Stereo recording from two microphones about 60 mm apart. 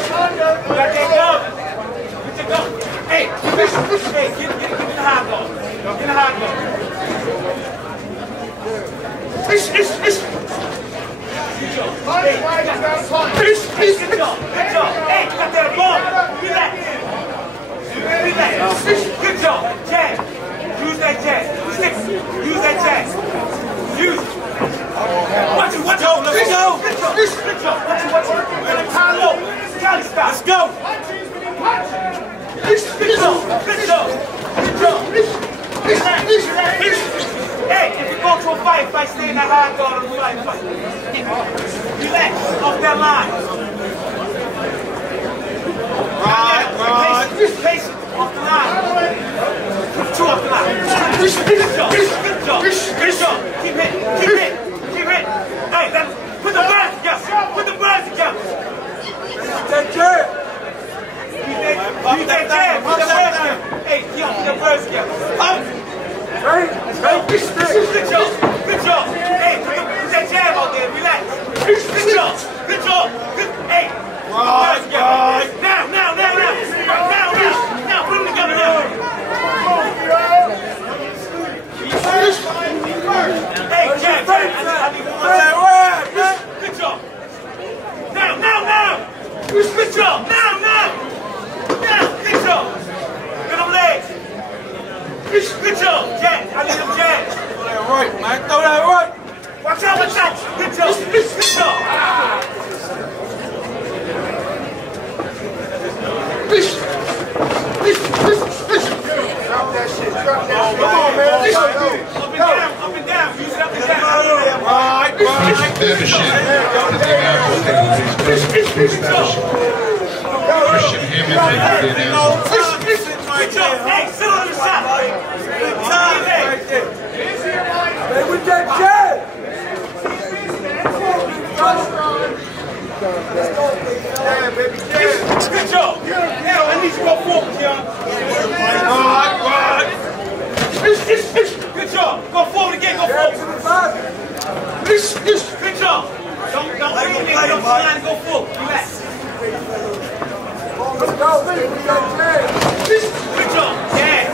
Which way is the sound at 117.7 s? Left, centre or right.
Centre.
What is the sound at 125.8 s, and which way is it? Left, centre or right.
Chatter, right.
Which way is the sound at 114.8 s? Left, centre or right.
Centre.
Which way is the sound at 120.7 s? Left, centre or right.
Centre.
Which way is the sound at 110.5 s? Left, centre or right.
Right.